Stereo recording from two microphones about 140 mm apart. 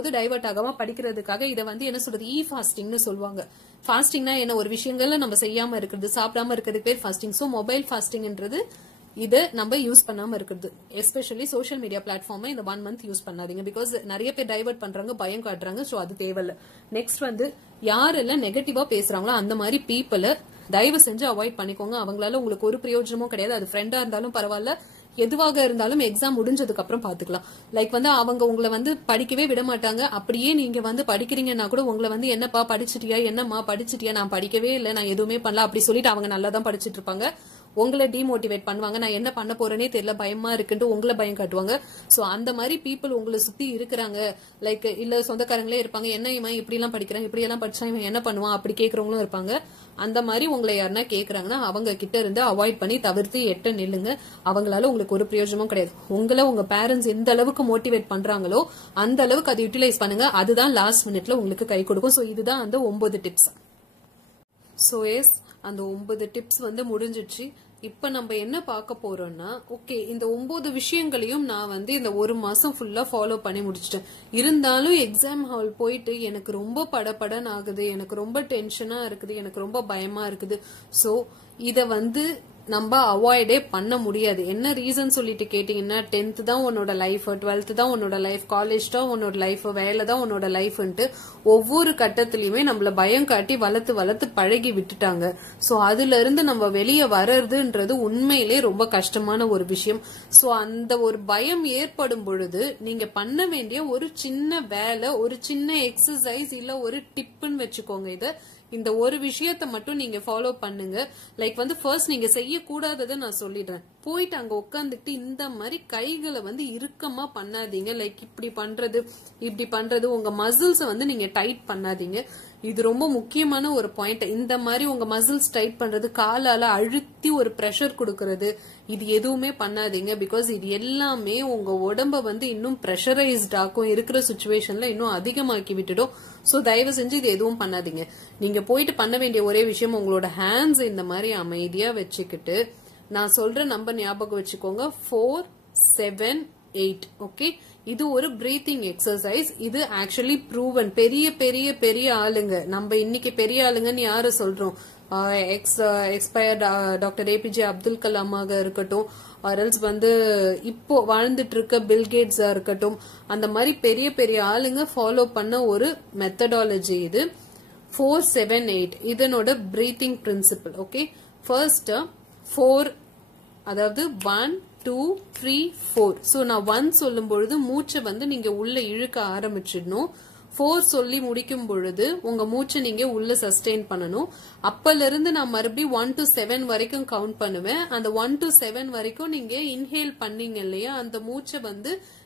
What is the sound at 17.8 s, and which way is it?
A woman's voice, 35° left (ahead or behind).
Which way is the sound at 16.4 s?
10° left (ahead or behind).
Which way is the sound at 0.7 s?
20° left (ahead or behind).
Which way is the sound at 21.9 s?
35° left (ahead or behind).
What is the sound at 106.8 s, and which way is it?
A woman's voice, 25° left (ahead or behind).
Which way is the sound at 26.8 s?
40° left (ahead or behind).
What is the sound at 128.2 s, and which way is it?
A woman's voice, 30° left (ahead or behind).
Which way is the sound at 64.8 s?
30° left (ahead or behind).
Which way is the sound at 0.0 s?
30° left (ahead or behind).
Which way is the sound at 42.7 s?
35° left (ahead or behind).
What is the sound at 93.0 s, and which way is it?
A woman's voice, 35° left (ahead or behind).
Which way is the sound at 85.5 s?
30° left (ahead or behind).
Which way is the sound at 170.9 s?
30° left (ahead or behind).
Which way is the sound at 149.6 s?
30° left (ahead or behind).